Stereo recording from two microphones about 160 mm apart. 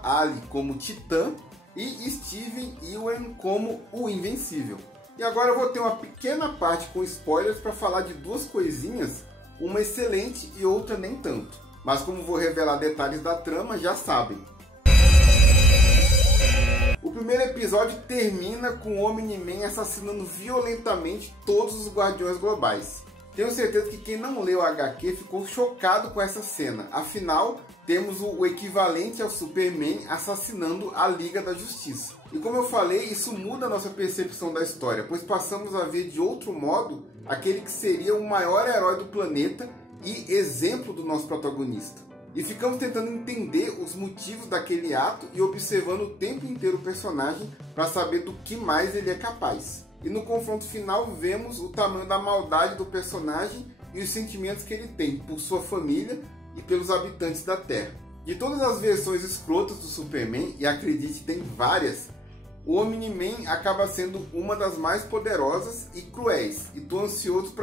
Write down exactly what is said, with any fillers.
Ali como Titã e Steven Yeun como o Invencível. E agora eu vou ter uma pequena parte com spoilers para falar de duas coisinhas, uma excelente e outra nem tanto. Mas como vou revelar detalhes da trama, já sabem. O primeiro episódio termina com o Omni-Man assassinando violentamente todos os Guardiões Globais. Tenho certeza que quem não leu a agá quê ficou chocado com essa cena. Afinal, temos o equivalente ao Superman assassinando a Liga da Justiça. E como eu falei, isso muda a nossa percepção da história, pois passamos a ver de outro modo aquele que seria o maior herói do planeta e exemplo do nosso protagonista. E ficamos tentando entender os motivos daquele ato e observando o tempo inteiro o personagem para saber do que mais ele é capaz. E no confronto final vemos o tamanho da maldade do personagem e os sentimentos que ele tem por sua família e pelos habitantes da Terra. De todas as versões escrotas do Superman, e acredite, tem várias, o Omni-Man acaba sendo uma das mais poderosas e cruéis, e tô ansioso para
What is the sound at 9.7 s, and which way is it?
Speech, 15° left (ahead or behind).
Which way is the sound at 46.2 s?
15° left (ahead or behind).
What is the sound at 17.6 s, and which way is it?
Speech, 15° left (ahead or behind).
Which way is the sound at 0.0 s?
15° left (ahead or behind).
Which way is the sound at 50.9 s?
15° left (ahead or behind).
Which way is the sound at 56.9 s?
20° left (ahead or behind).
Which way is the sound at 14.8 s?
Centre (ahead or behind).